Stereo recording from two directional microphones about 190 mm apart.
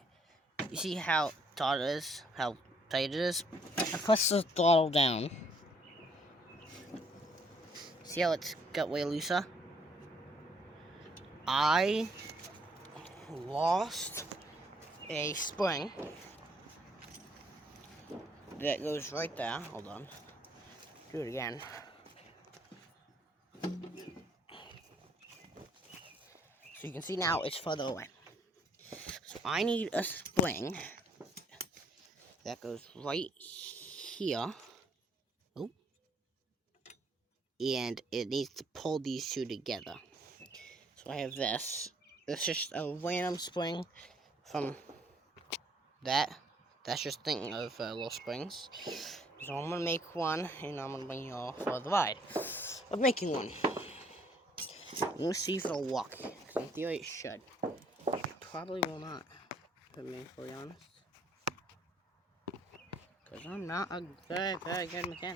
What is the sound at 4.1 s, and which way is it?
Speech, 35° left (ahead or behind).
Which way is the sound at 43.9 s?
5° left (ahead or behind).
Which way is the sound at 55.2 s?
20° left (ahead or behind).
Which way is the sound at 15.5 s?
20° left (ahead or behind).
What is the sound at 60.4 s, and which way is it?
Speech, 20° left (ahead or behind).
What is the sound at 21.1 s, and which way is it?
Speech, 15° left (ahead or behind).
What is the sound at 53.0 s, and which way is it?
Speech, 40° left (ahead or behind).